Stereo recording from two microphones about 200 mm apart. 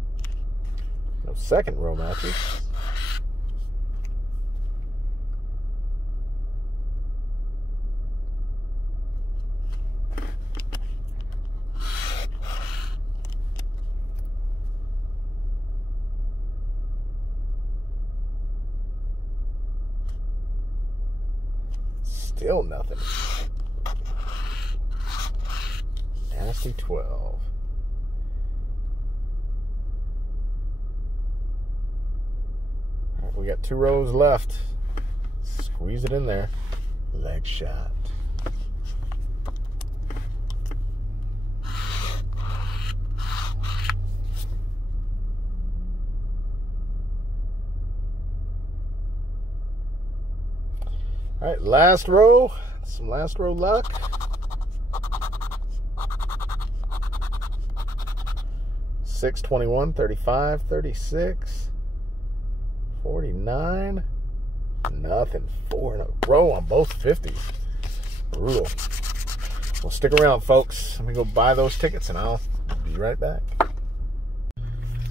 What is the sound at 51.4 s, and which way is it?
Speech, 15° right (ahead or behind).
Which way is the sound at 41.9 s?
25° left (ahead or behind).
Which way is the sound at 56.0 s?
15° left (ahead or behind).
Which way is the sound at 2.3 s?
25° left (ahead or behind).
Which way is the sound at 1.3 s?
15° right (ahead or behind).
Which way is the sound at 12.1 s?
20° left (ahead or behind).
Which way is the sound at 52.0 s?
40° right (ahead or behind).